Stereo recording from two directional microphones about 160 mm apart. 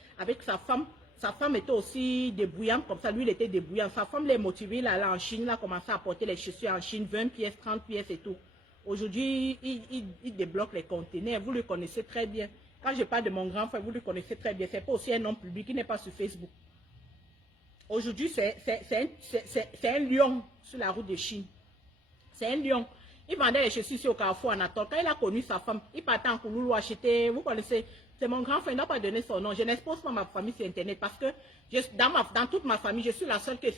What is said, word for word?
avec sa femme. Sa femme était aussi débrouillante, comme ça, lui, il était débrouillant. Sa femme l'a motivé, là, là, en Chine, là, a commencé à porter les chaussures en Chine, vingt pièces, trente pièces et tout. Aujourd'hui, il, il, il débloque les conteneurs. Vous le connaissez très bien. Quand je parle de mon grand frère, vous le connaissez très bien. C'est pas aussi un homme public, il n'est pas sur Facebook. Aujourd'hui, c'est un, un lion sur la route de Chine. C'est un lion. Il vendait les chaussures ici au Carrefour Anatole. Quand il a connu sa femme, il partait en Kouloulou acheter. Vous connaissez, c'est mon grand frère, il n'a pas donné son nom. Je n'expose pas ma famille sur Internet parce que je, dans, ma, dans toute ma famille, je suis la seule qui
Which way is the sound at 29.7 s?
40° left (ahead or behind).